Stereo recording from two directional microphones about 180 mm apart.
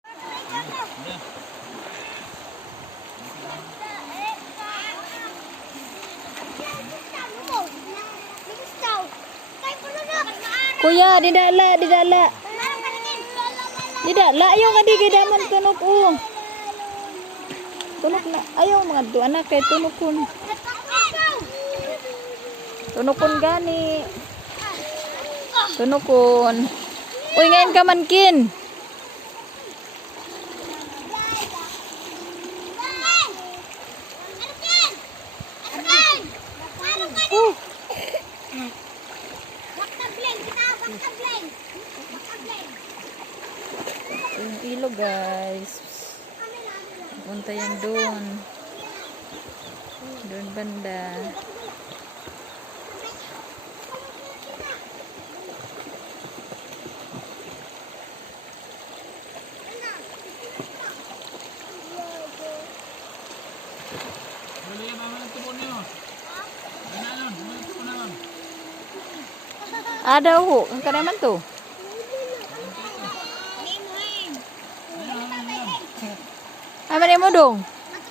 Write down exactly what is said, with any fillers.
Kuya, didala, didala. Didala, ayaw nga di gidaman tunok o. Tunok na, ayaw mga do anak kay tunokon. Tunokon gani. Tunokon. Uy, ngayon ka man kin. Uh. Yung ilog guys. Punta yan doon. Doon banda. Ada ho, ang kanaman to. Ay, mali mo dong.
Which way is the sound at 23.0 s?
10° right (ahead or behind).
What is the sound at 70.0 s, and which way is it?
Speech, 5° left (ahead or behind).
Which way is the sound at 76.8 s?
Centre (ahead or behind).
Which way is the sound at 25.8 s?
5° right (ahead or behind).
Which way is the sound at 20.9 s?
5° right (ahead or behind).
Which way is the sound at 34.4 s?
25° left (ahead or behind).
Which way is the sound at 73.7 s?
35° left (ahead or behind).